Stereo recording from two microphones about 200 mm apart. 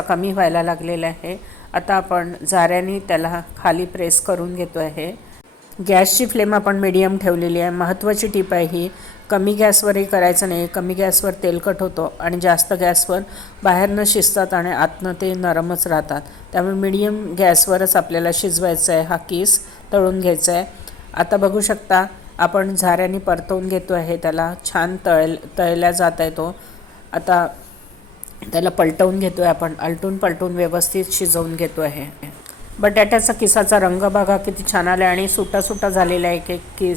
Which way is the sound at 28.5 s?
15° left (ahead or behind).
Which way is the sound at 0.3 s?
10° left (ahead or behind).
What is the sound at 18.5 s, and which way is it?
A woman's voice, 20° left (ahead or behind).